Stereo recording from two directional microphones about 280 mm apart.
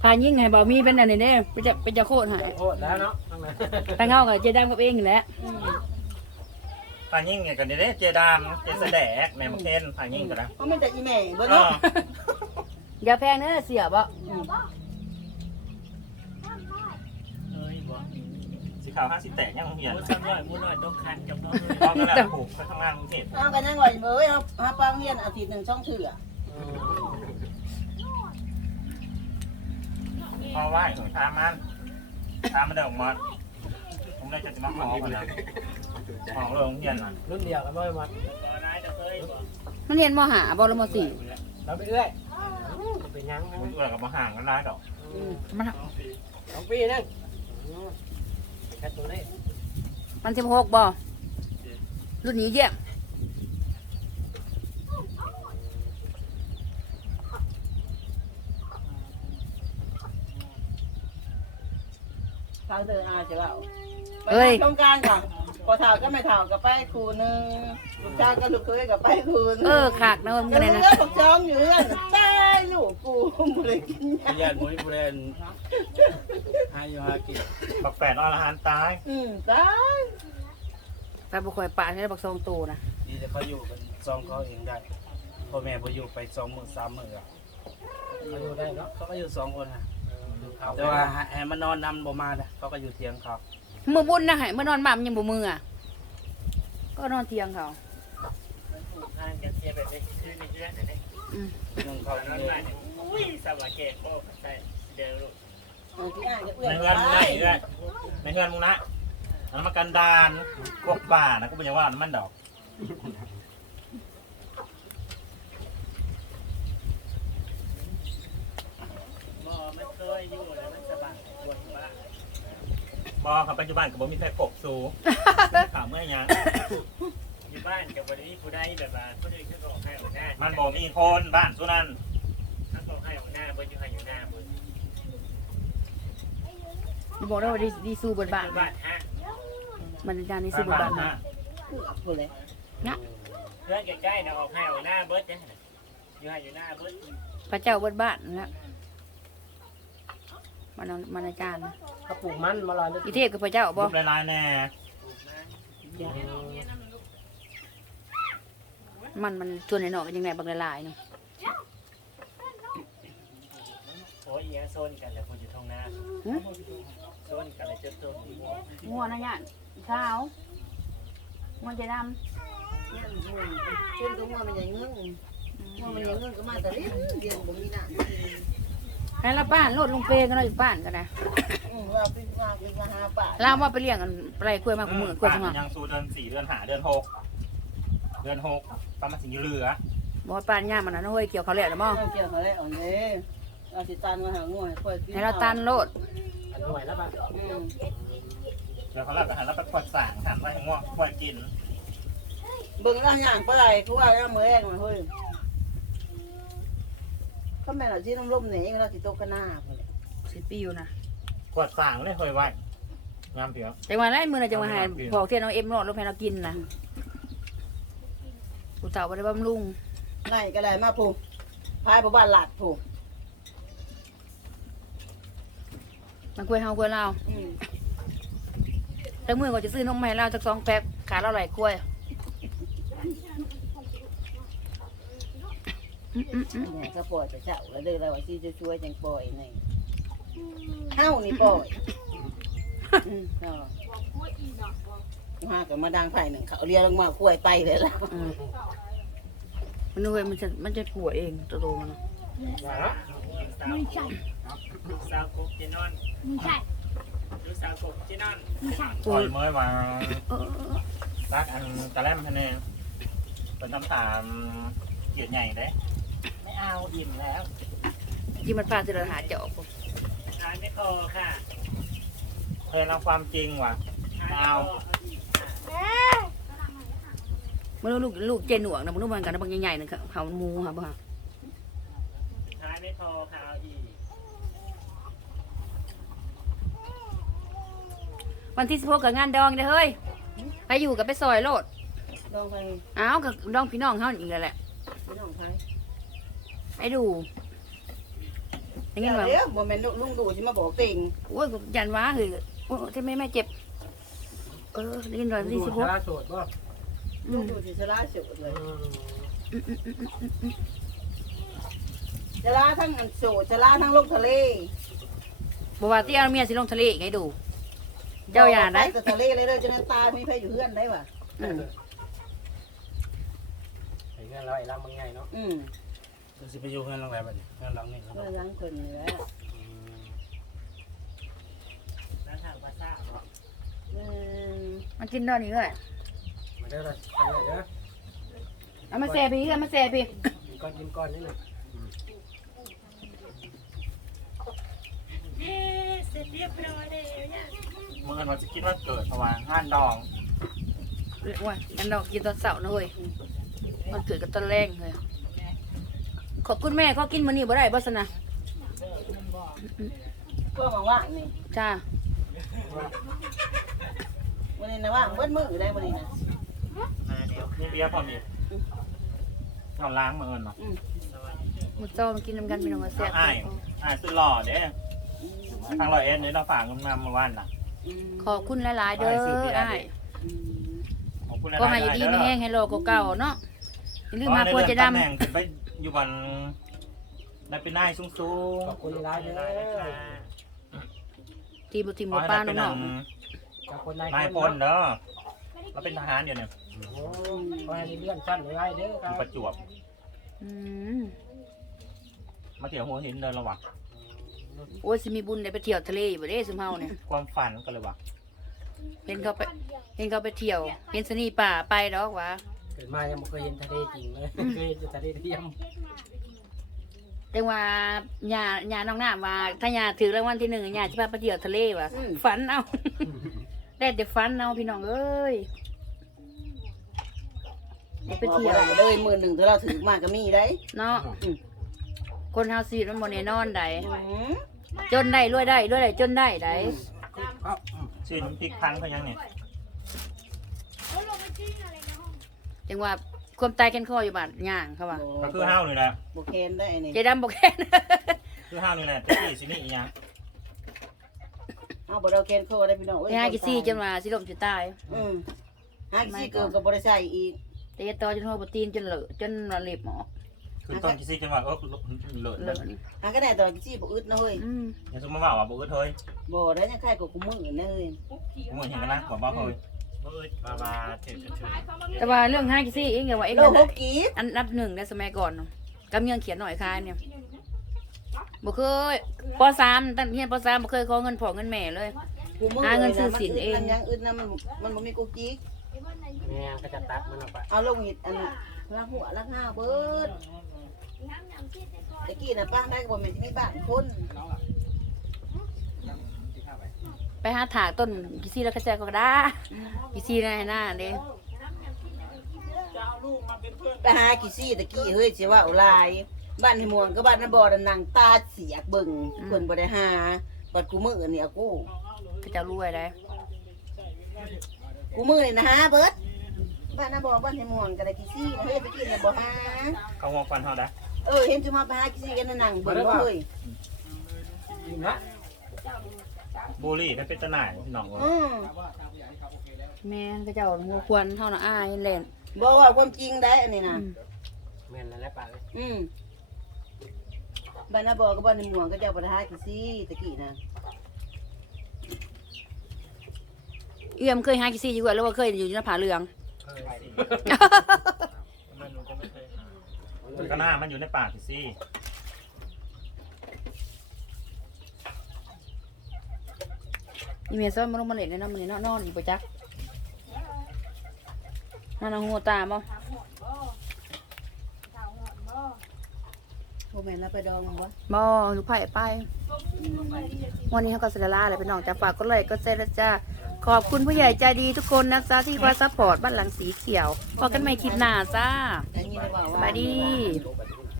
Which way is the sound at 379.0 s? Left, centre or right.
Centre.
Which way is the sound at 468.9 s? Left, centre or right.
Centre.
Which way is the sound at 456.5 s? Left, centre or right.
Right.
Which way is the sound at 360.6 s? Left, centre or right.
Centre.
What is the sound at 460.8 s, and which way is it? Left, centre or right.
Speech, centre.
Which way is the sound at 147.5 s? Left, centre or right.
Centre.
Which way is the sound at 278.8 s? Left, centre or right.
Centre.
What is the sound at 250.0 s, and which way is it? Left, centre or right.
Speech, centre.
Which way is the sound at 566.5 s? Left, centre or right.
Right.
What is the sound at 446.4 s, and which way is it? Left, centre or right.
Speech, right.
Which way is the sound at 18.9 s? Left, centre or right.
Centre.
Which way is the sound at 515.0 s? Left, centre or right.
Right.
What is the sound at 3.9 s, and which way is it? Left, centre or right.
Speech, centre.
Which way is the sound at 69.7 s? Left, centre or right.
Centre.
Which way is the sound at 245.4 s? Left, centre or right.
Right.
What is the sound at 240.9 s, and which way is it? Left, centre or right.
Speech, right.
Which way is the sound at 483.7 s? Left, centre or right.
Right.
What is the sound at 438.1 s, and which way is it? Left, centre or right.
Speech, centre.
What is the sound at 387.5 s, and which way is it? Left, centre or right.
Speech, centre.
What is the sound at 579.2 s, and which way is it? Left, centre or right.
Speech, right.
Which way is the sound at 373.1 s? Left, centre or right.
Centre.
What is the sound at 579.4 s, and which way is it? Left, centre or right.
Speech, centre.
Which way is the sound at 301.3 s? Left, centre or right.
Centre.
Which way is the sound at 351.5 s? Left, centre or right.
Centre.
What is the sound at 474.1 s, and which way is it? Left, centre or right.
A woman's voice, centre.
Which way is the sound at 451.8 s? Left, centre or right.
Right.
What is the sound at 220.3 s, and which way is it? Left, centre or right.
Speech, right.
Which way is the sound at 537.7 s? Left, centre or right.
Right.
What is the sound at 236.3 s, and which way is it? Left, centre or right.
Speech, centre.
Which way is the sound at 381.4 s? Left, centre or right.
Centre.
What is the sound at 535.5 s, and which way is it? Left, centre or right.
Speech, right.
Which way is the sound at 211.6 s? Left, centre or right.
Centre.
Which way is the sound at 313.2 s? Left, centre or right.
Right.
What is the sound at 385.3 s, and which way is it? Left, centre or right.
Speech, centre.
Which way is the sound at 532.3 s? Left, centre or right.
Right.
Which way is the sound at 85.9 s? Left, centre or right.
Centre.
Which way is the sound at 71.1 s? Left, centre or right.
Right.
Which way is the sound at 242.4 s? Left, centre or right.
Centre.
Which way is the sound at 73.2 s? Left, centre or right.
Right.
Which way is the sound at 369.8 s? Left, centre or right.
Centre.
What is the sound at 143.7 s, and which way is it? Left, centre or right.
Speech, left.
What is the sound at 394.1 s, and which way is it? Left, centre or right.
Speech, centre.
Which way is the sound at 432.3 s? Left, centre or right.
Centre.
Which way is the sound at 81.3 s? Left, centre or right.
Centre.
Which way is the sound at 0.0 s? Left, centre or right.
Right.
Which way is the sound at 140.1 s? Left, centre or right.
Centre.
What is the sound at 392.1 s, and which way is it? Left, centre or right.
Speech, centre.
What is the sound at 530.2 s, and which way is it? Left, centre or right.
A woman's voice, left.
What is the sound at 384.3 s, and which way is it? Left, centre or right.
Speech, centre.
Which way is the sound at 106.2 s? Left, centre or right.
Right.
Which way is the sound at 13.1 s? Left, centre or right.
Centre.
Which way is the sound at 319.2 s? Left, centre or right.
Right.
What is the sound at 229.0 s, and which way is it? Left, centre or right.
Speech, centre.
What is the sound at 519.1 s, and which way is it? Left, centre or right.
A man's voice, right.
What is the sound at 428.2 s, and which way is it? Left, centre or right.
Speech, right.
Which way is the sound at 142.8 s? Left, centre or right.
Centre.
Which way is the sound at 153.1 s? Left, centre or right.
Centre.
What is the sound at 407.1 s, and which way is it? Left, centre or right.
Speech, centre.